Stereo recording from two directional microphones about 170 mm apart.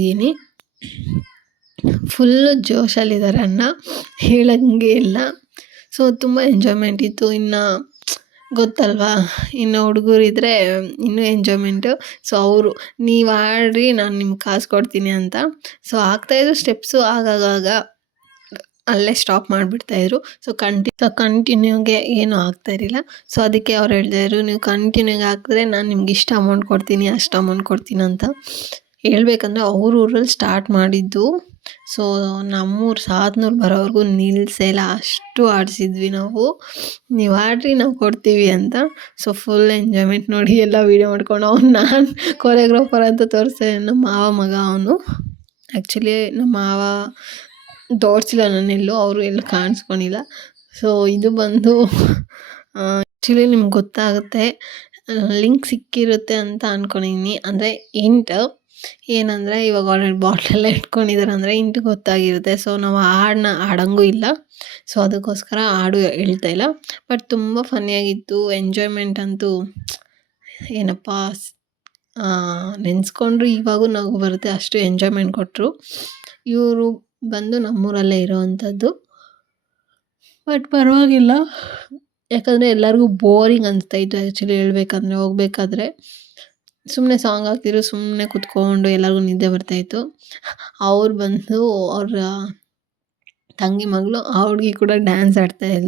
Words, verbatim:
ಇದೀನಿ. ಫುಲ್ಲು ಜೋಶಲ್ಲಿದ್ದಾರೆ ಅಣ್ಣ, ಹೇಳಂಗೆ ಇಲ್ಲ. ಸೊ ತುಂಬ ಎಂಜಾಯ್ಮೆಂಟ್ ಇತ್ತು. ಇನ್ನು ಗೊತ್ತಲ್ವಾ, ಇನ್ನು ಹುಡುಗರಿದ್ರೆ ಇನ್ನೂ ಎಂಜಾಯ್ಮೆಂಟು. ಸೊ ಅವರು ನೀವು ಆಡ್ರಿ ನಾನು ನಿಮ್ಗೆ ಕಾಸು ಕೊಡ್ತೀನಿ ಅಂತ. ಸೊ ಆಗ್ತಾಯಿದ್ರು ಸ್ಟೆಪ್ಸು, ಆಗಾಗ ಅಲ್ಲೇ ಸ್ಟಾಪ್ ಮಾಡಿಬಿಡ್ತಾಯಿದ್ರು. ಸೊ ಕಂಟಿ ಸೊ ಕಂಟಿನ್ಯೂಗೆ ಏನೂ ಆಗ್ತಾಯಿರಲಿಲ್ಲ. ಸೊ ಅದಕ್ಕೆ ಅವ್ರು ಹೇಳ್ತಾಯಿದ್ರು, ನೀವು ಕಂಟಿನ್ಯೂಗೆ ಹಾಕಿದ್ರೆ ನಾನು ನಿಮ್ಗೆ ಇಷ್ಟು ಅಮೌಂಟ್ ಕೊಡ್ತೀನಿ, ಅಷ್ಟು ಅಮೌಂಟ್ ಕೊಡ್ತೀನಿ ಅಂತ. ಹೇಳ್ಬೇಕಂದ್ರೆ ಅವ್ರ ಊರಲ್ಲಿ ಸ್ಟಾರ್ಟ್ ಮಾಡಿದ್ದು. ಸೊ ನಮ್ಮೂರು ಸಾಧನೂರು ಬರೋವರೆಗೂ ನಿಲ್ಲಿಸೇ ಇಲ್ಲ, ಅಷ್ಟು ಆಡಿಸಿದ್ವಿ ನಾವು. ನೀವು ಆಡ್ರಿ ನಾವು ಕೊಡ್ತೀವಿ ಅಂತ. ಸೊ ಫುಲ್ ಎಂಜಾಯ್ಮೆಂಟ್ ನೋಡಿ, ಎಲ್ಲ ವೀಡಿಯೋ ಮಾಡ್ಕೊಂಡು. ಅವ್ನು ನಾನು ಕೊರಿಯೋಗ್ರಾಫರ್ ಅಂತ ತೋರಿಸ್ದೆ. ನಮ್ಮ ಮಾವ ಮಗ ಅವನು. ಆ್ಯಕ್ಚುಲಿ ನಮ್ಮ ಮಾವ ತೋರಿಸಿಲ್ಲ ನಾನೆಲ್ಲೂ, ಅವರು ಎಲ್ಲೂ ಕಾಣಿಸ್ಕೊಂಡಿಲ್ಲ. ಸೊ ಇದು ಬಂದು ಆ್ಯಕ್ಚುಲಿ ನಿಮ್ಗೆ ಗೊತ್ತಾಗುತ್ತೆ, ಲಿಂಕ್ ಸಿಕ್ಕಿರುತ್ತೆ ಅಂತ ಅಂದ್ಕೊಂಡಿದ್ದೀನಿ. ಅಂದರೆ ಇಂಟ್ ಏನಂದರೆ ಇವಾಗ ಆಲ್ರೆಡಿ ಬಾಟ್ಲೆಲ್ಲ ಇಟ್ಕೊಂಡಿದ್ದಾರೆ ಅಂದರೆ ಇಂಟು ಗೊತ್ತಾಗಿರುತ್ತೆ. ಸೊ ನಾವು ಹಾಡನ್ನ ಆಡೋಂಗೂ ಇಲ್ಲ. ಸೊ ಅದಕ್ಕೋಸ್ಕರ ಹಾಡು ಹೇಳ್ತಾ ಇಲ್ಲ. ಬಟ್ ತುಂಬ ಫನ್ನಿಯಾಗಿತ್ತು. ಎಂಜಾಯ್ಮೆಂಟ್ ಅಂತೂ ಏನಪ್ಪ, ನೆನೆಸ್ಕೊಂಡ್ರು ಇವಾಗೂ ನಗು ಬರುತ್ತೆ, ಅಷ್ಟು ಎಂಜಾಯ್ಮೆಂಟ್ ಕೊಟ್ಟರು. ಇವರು ಬಂದು ನಮ್ಮೂರಲ್ಲೇ ಇರೋವಂಥದ್ದು. ಬಟ್ ಪರವಾಗಿಲ್ಲ, ಯಾಕಂದರೆ ಎಲ್ಲರಿಗೂ ಬೋರಿಂಗ್ ಅನಿಸ್ತಾಯಿತ್ತು ಆ್ಯಕ್ಚುಲಿ ಹೇಳ್ಬೇಕಂದ್ರೆ. ಹೋಗ್ಬೇಕಾದ್ರೆ ಸುಮ್ಮನೆ ಸಾಂಗ್ ಹಾಕ್ತಿದ್ರು, ಸುಮ್ಮನೆ ಕುತ್ಕೊಂಡು ಎಲ್ಲರಿಗೂ ನಿದ್ದೆ ಬರ್ತಾಯಿತ್ತು. ಅವ್ರು ಬಂದು ಅವ್ರ ತಂಗಿ ಮಗಳು, ಆ ಹುಡುಗಿ ಕೂಡ ಡ್ಯಾನ್ಸ್ ಆಡ್ತಾಯಿದ್ಲು.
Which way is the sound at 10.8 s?
40° right (ahead or behind).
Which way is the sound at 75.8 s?
20° right (ahead or behind).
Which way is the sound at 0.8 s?
25° right (ahead or behind).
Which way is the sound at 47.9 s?
35° right (ahead or behind).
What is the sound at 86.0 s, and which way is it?
A woman's voice, 15° right (ahead or behind).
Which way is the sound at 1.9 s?
40° right (ahead or behind).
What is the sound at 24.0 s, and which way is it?
Speech, 45° right (ahead or behind).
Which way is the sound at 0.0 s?
45° right (ahead or behind).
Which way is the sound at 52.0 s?
45° right (ahead or behind).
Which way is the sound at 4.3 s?
40° right (ahead or behind).